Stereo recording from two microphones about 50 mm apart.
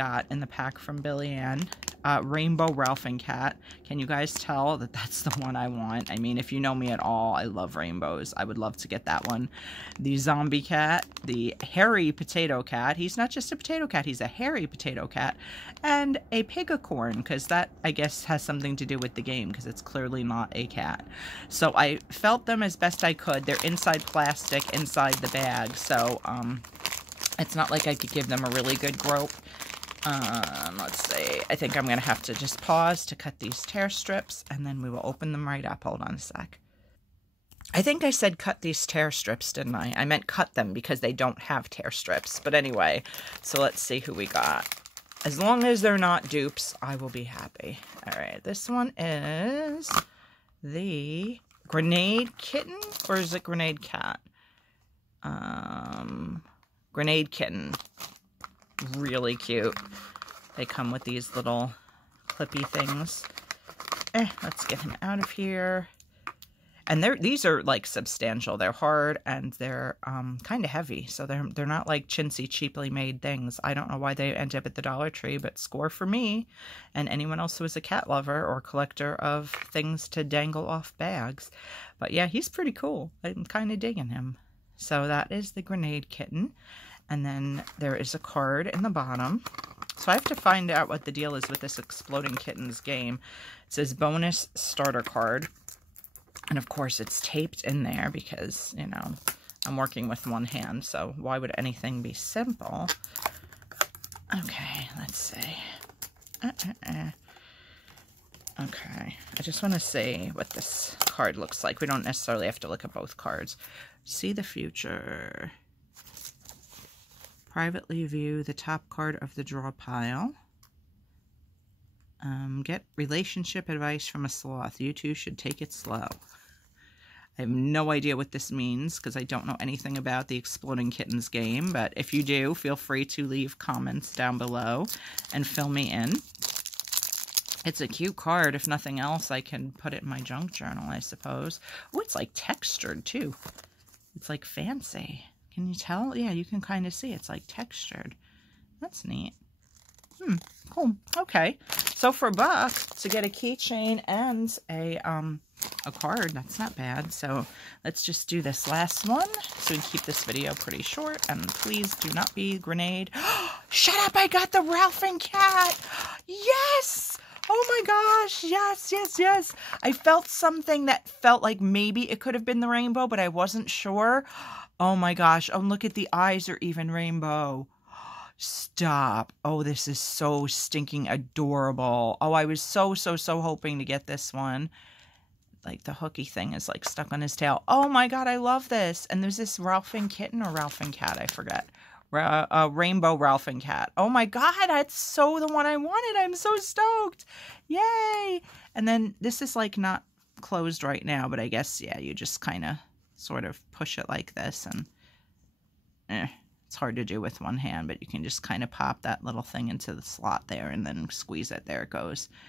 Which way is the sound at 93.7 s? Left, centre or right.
Centre.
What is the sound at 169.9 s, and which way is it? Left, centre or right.
Speech, centre.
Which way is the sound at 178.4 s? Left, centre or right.
Centre.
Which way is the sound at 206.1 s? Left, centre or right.
Centre.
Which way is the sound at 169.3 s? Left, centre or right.
Left.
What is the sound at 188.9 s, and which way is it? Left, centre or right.
Speech, centre.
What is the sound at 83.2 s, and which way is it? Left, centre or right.
Speech, centre.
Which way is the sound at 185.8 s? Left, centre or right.
Centre.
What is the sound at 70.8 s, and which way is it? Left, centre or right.
Speech, centre.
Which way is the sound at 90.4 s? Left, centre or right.
Centre.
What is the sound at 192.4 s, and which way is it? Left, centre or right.
Speech, centre.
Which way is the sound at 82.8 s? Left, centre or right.
Left.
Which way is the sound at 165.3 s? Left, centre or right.
Centre.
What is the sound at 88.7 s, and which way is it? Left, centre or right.
Speech, centre.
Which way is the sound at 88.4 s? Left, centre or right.
Left.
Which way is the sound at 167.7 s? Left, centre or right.
Centre.